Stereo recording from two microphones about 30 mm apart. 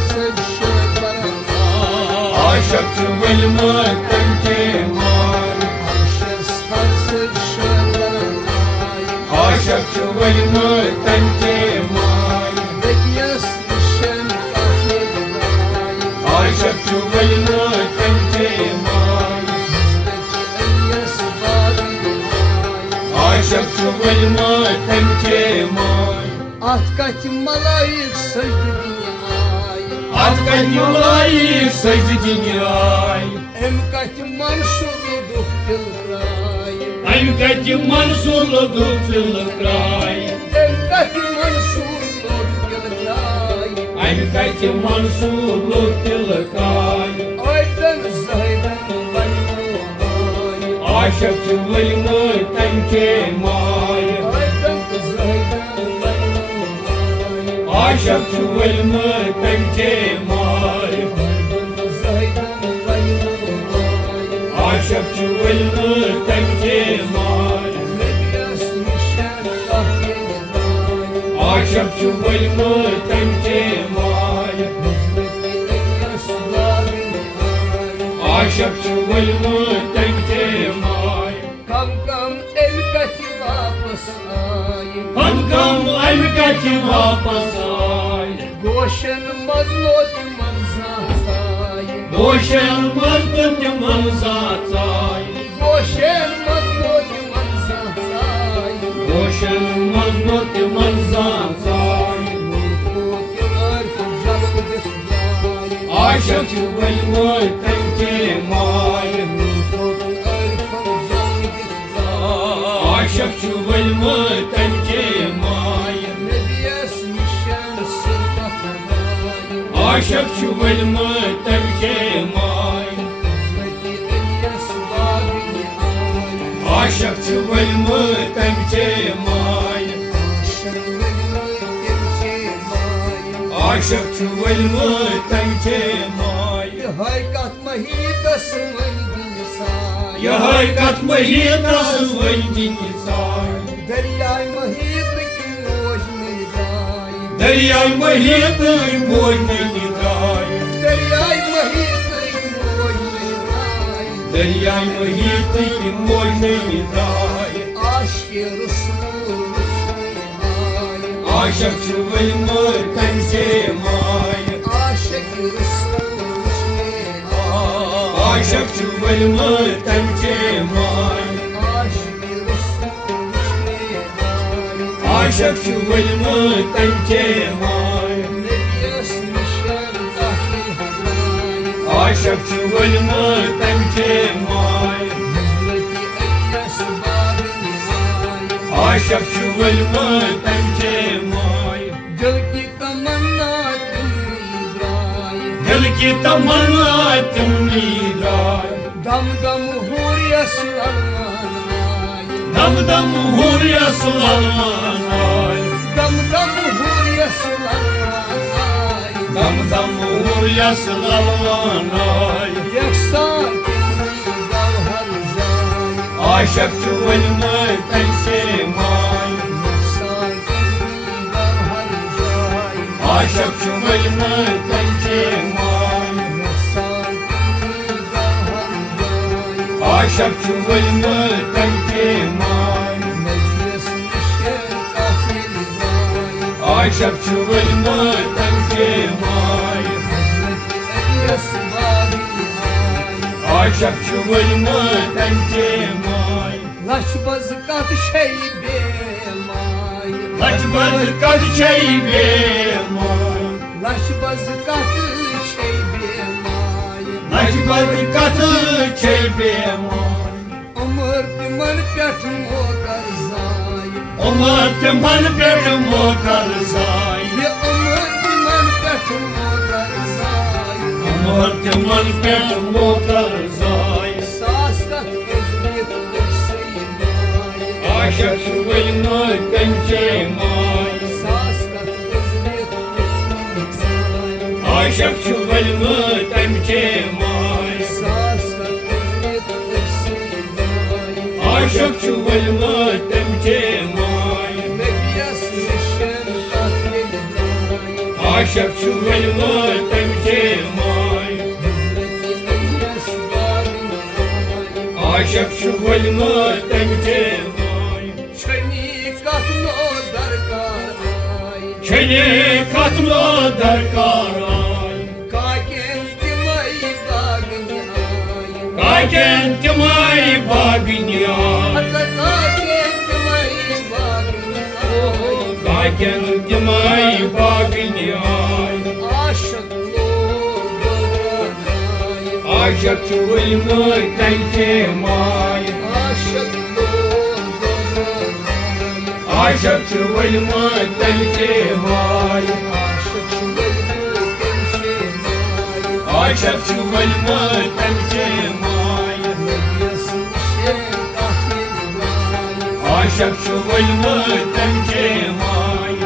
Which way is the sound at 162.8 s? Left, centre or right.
Left.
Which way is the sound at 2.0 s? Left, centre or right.
Left.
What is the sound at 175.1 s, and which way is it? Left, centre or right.
Music, left.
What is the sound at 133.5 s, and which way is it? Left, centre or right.
Music, left.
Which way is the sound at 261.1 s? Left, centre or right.
Left.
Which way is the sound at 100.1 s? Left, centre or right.
Left.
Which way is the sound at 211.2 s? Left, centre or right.
Left.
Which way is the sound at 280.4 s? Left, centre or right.
Centre.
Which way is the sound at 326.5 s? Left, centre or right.
Left.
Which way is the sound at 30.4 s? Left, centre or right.
Left.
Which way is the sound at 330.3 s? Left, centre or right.
Left.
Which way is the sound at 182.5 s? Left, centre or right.
Left.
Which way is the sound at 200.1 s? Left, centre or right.
Left.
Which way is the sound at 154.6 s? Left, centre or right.
Left.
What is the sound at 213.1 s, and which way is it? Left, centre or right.
Music, left.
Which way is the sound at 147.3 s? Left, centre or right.
Left.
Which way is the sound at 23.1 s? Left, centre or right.
Left.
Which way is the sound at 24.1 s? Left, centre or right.
Left.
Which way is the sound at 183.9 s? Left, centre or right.
Left.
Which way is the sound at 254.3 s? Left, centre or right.
Left.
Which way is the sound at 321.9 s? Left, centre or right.
Left.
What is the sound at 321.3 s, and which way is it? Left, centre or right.
Music, left.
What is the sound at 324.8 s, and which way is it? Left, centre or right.
Music, left.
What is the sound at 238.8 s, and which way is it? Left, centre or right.
Music, left.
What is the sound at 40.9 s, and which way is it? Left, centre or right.
Music, left.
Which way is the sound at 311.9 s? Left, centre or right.
Centre.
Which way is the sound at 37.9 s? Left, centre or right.
Left.